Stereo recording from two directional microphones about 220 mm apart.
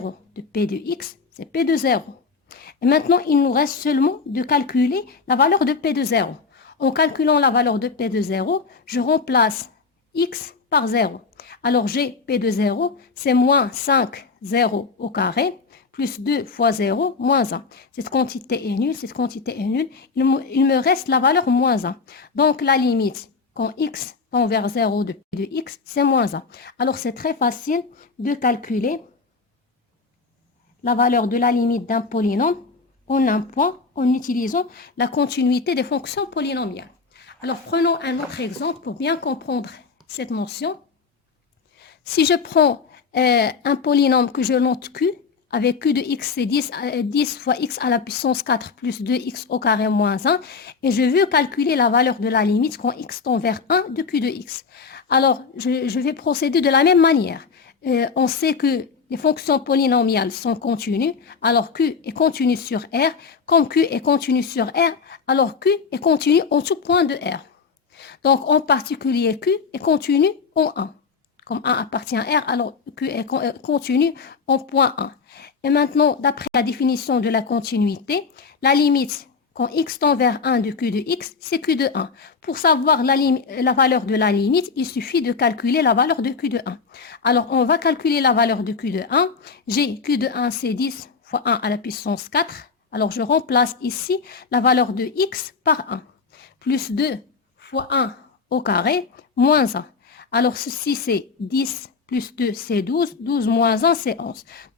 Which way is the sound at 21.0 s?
50° left (ahead or behind).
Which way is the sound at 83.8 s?
45° left (ahead or behind).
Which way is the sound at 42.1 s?
45° left (ahead or behind).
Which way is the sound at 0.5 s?
45° left (ahead or behind).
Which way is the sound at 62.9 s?
45° left (ahead or behind).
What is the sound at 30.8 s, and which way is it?
A woman's voice, 40° left (ahead or behind).